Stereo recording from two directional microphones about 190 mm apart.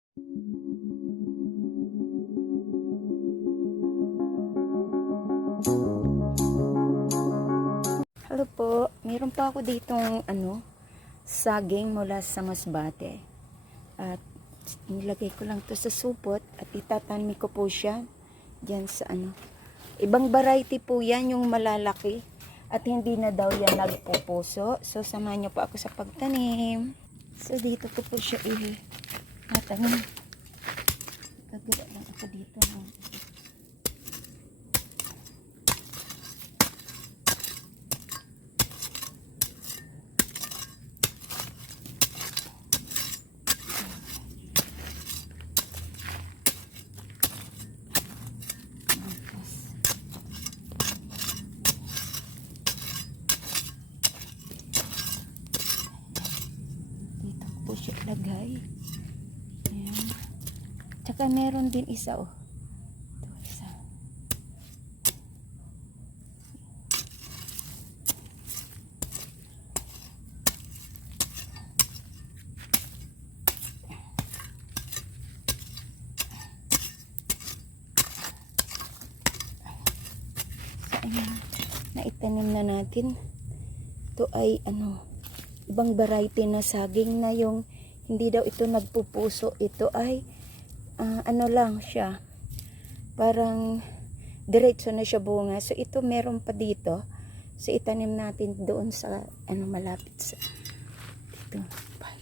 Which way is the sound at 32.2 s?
35° right (ahead or behind).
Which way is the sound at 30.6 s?
55° right (ahead or behind).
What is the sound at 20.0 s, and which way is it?
Speech, 5° right (ahead or behind).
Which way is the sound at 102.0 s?
20° right (ahead or behind).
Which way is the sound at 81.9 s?
30° right (ahead or behind).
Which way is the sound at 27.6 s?
15° right (ahead or behind).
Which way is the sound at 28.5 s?
55° right (ahead or behind).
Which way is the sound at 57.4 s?
30° right (ahead or behind).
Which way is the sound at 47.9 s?
15° right (ahead or behind).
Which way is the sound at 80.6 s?
45° right (ahead or behind).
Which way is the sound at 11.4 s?
10° right (ahead or behind).